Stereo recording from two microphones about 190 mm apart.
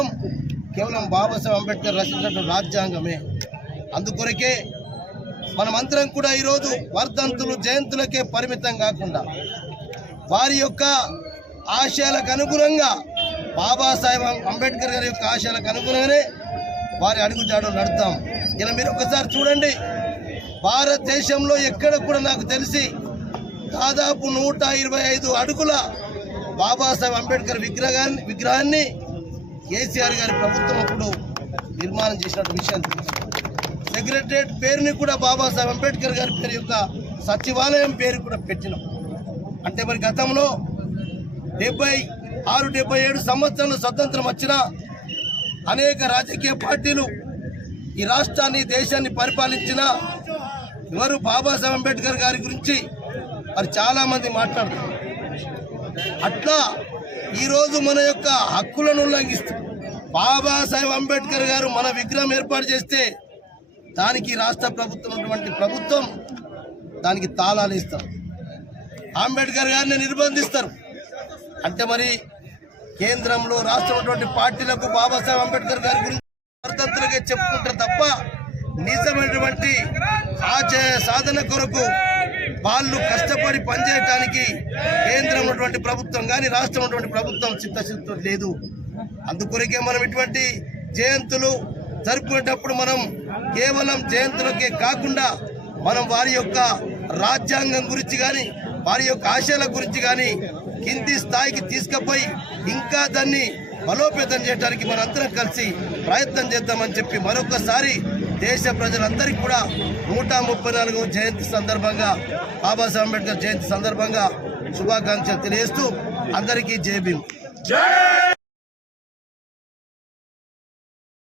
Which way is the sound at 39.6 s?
5° left (ahead or behind).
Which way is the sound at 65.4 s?
20° left (ahead or behind).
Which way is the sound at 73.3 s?
30° left (ahead or behind).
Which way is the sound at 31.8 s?
Centre (ahead or behind).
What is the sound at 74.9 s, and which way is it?
A man's voice, 30° left (ahead or behind).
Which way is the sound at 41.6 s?
10° left (ahead or behind).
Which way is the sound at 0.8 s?
Centre (ahead or behind).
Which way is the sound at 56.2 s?
5° left (ahead or behind).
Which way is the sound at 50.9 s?
10° left (ahead or behind).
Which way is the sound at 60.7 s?
5° left (ahead or behind).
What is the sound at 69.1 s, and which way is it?
A man's voice, 5° left (ahead or behind).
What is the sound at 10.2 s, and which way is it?
A man's voice, 5° right (ahead or behind).